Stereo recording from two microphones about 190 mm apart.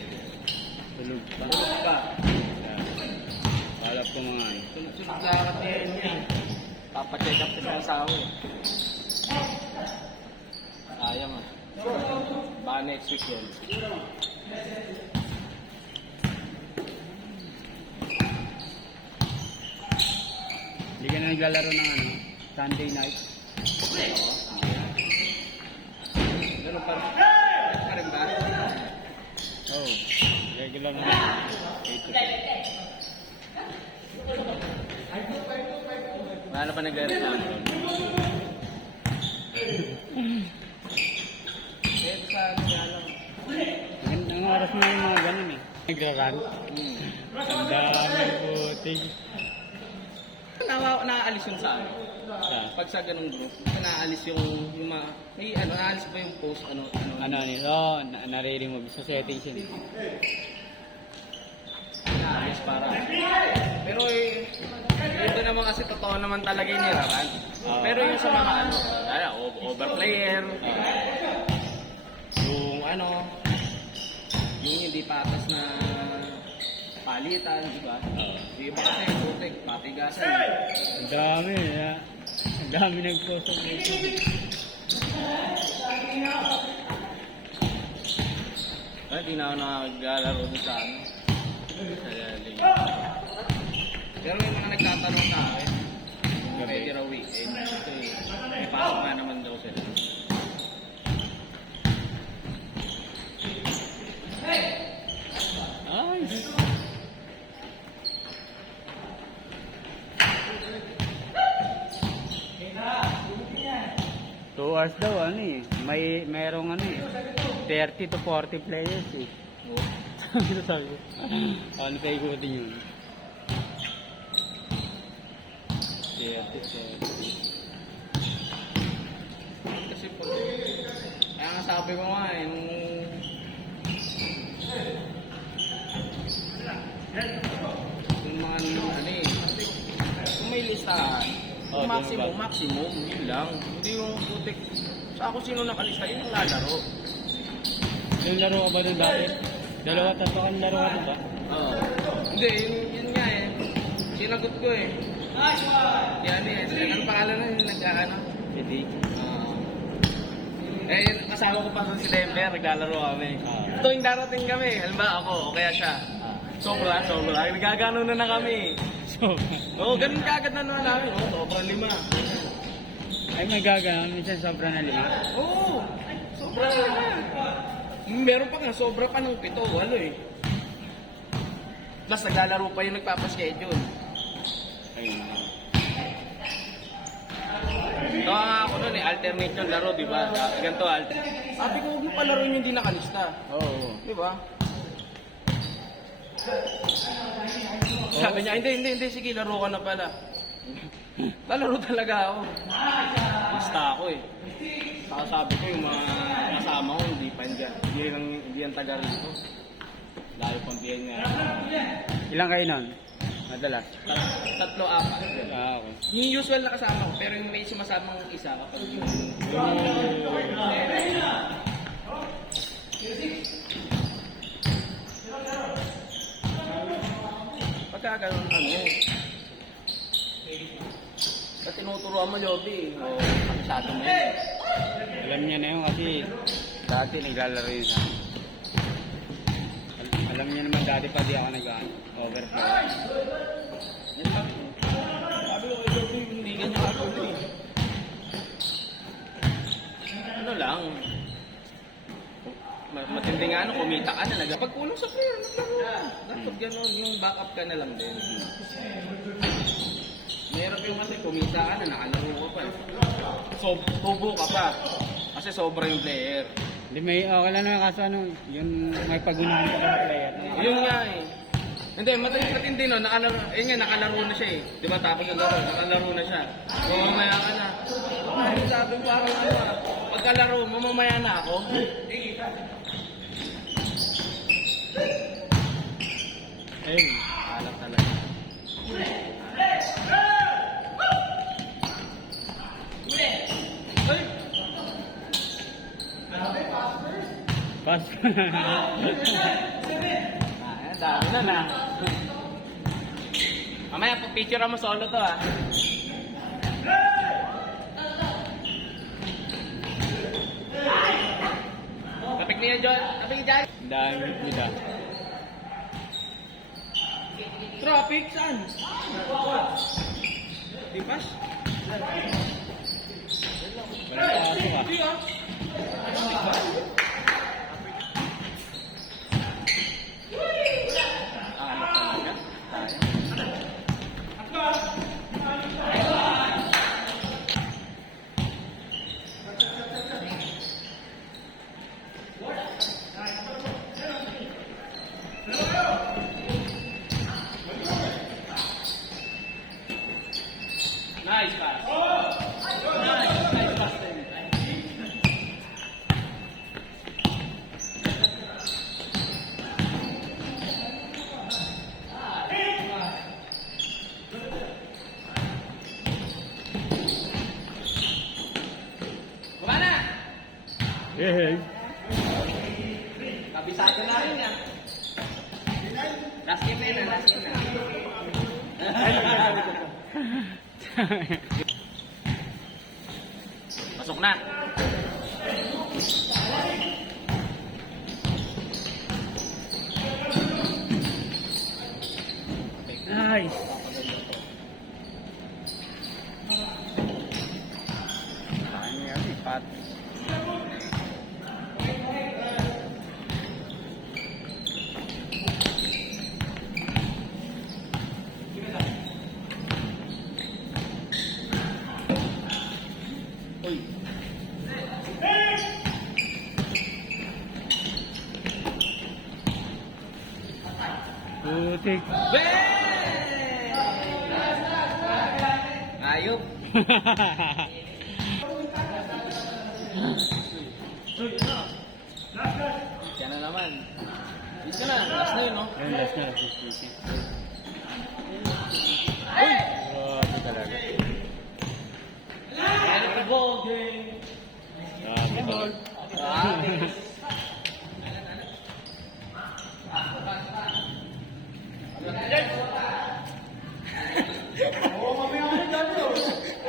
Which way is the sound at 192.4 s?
25° left (ahead or behind).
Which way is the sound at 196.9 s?
Centre (ahead or behind).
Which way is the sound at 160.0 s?
10° left (ahead or behind).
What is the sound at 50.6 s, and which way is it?
A man's voice, 70° left (ahead or behind).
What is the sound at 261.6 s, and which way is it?
A man's voice, 65° left (ahead or behind).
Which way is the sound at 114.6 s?
15° right (ahead or behind).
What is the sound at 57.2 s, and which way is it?
A man's voice, 30° left (ahead or behind).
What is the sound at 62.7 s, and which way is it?
A man's voice, 70° left (ahead or behind).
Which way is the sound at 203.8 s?
5° right (ahead or behind).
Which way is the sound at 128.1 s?
5° right (ahead or behind).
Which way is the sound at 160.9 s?
55° left (ahead or behind).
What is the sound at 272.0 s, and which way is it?
Speech, 25° left (ahead or behind).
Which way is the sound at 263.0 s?
10° left (ahead or behind).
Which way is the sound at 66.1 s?
Centre (ahead or behind).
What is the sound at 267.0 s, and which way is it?
A man's voice, 50° right (ahead or behind).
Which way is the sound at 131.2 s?
40° left (ahead or behind).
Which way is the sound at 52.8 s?
70° left (ahead or behind).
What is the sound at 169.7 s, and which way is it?
A man's voice, centre (ahead or behind).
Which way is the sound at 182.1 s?
20° left (ahead or behind).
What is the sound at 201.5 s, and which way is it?
Speech, 5° right (ahead or behind).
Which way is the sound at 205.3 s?
35° left (ahead or behind).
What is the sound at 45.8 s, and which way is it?
A man's voice, 45° left (ahead or behind).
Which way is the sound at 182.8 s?
5° left (ahead or behind).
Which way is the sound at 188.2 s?
5° right (ahead or behind).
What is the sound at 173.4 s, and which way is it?
Speech, 45° left (ahead or behind).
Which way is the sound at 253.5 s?
5° right (ahead or behind).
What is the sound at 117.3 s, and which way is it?
Speech, centre (ahead or behind).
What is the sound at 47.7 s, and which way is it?
A man's voice, 40° left (ahead or behind).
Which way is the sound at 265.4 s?
5° right (ahead or behind).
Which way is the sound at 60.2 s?
10° right (ahead or behind).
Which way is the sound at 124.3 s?
10° left (ahead or behind).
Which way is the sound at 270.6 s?
10° right (ahead or behind).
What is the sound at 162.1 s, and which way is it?
A man's voice, centre (ahead or behind).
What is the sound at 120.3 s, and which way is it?
Speech, 25° left (ahead or behind).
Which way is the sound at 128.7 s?
10° right (ahead or behind).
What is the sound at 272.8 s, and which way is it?
A man's voice, 65° left (ahead or behind).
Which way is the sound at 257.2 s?
65° left (ahead or behind).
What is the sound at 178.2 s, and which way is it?
A woman's voice, 65° left (ahead or behind).